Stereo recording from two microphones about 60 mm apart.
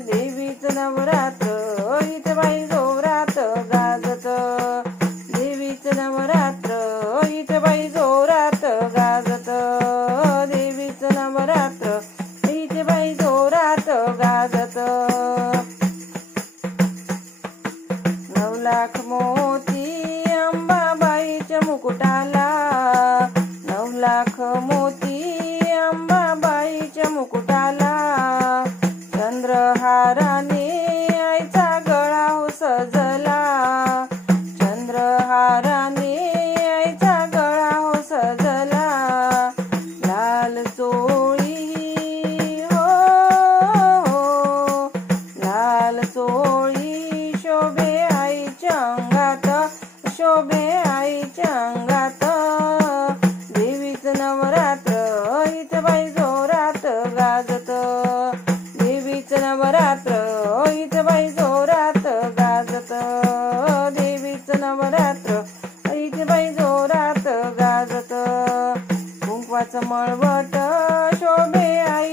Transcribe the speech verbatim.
देवीच नवरात्र इथे बाई जोरात गाजत, देवीच नवरात्र इथे बाई जोरात गाजत, देवीच नवरात्र इथे बाई जोरात गाजत. नऊ लाख मोती अंबाबाईच्या मुकुटाला, नऊ लाख मोती अंबाबाईच्या मुकुटाला, चंद्रहाराने आईचा गळा हो सजला, चंद्रहाराने आईचा गळा हो सजला. लाल चोळी हो, हो लाल चोळी शोभे आईच्या अंगात, शोभे आईच्या अंगात. देवीच नवरात्र इथे बाई जोरात गाजत, देवीच नवरात्र इथे बाई जोरात गाजत, देवीच नवरात्र इथे बाई जोरात गाजत. कुंकवाचं मळवट शोभे आई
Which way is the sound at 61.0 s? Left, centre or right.
Left.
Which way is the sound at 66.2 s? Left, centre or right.
Left.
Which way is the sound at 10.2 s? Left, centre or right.
Left.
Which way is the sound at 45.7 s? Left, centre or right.
Left.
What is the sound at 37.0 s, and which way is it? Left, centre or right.
Music, left.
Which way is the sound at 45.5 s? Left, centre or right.
Left.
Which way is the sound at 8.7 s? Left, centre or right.
Left.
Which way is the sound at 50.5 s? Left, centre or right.
Left.